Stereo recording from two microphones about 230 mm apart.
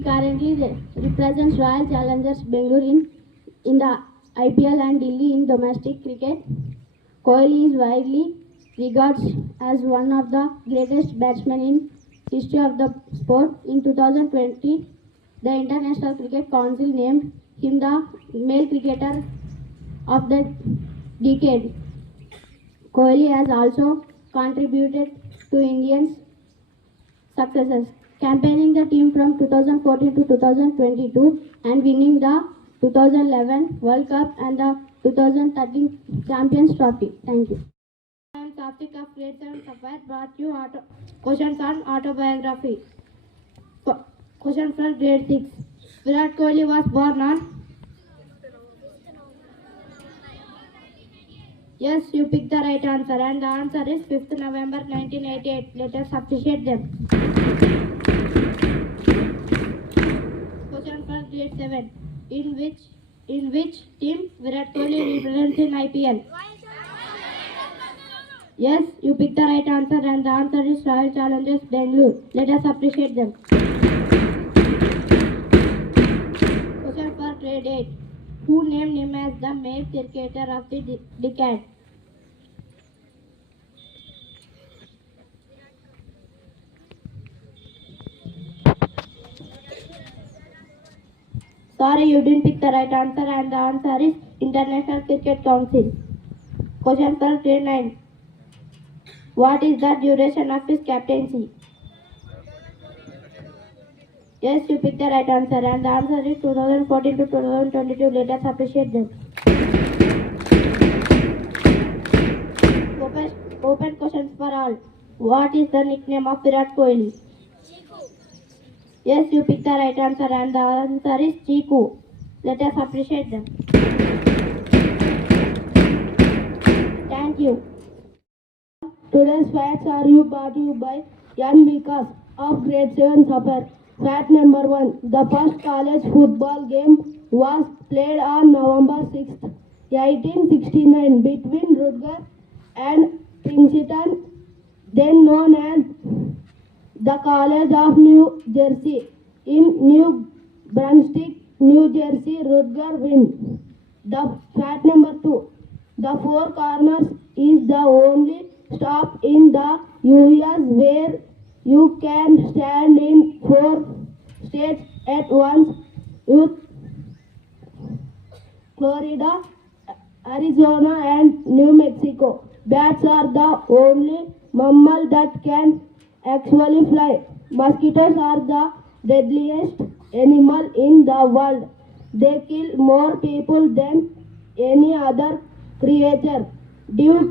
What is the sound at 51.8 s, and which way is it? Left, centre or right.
A woman's voice, right.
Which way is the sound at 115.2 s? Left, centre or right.
Right.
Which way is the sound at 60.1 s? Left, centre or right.
Right.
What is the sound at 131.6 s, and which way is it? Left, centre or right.
A woman's voice, right.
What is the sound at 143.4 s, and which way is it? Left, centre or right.
A woman's voice, right.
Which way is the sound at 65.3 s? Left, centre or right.
Right.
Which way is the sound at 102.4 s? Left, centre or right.
Right.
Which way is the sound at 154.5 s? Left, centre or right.
Right.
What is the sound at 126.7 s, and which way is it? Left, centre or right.
Thump, right.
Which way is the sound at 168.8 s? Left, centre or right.
Right.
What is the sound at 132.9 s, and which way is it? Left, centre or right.
Child singing, right.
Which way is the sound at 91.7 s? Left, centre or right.
Right.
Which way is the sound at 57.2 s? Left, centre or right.
Right.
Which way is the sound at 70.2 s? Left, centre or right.
Right.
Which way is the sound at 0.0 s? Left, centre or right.
Right.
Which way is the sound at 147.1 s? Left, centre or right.
Right.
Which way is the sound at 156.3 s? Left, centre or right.
Right.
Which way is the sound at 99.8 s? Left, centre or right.
Right.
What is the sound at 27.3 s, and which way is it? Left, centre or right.
A woman's voice, right.